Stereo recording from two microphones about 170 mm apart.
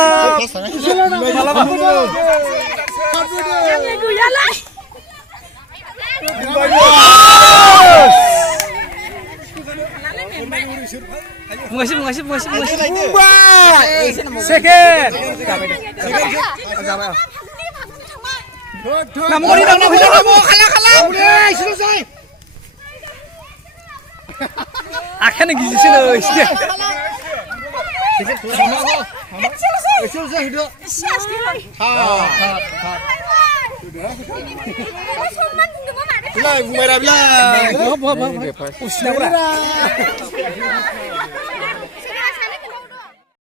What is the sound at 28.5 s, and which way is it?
Speech, 40° right (ahead or behind).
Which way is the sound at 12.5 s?
50° right (ahead or behind).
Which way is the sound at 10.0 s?
65° right (ahead or behind).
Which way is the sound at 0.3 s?
45° right (ahead or behind).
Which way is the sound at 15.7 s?
60° right (ahead or behind).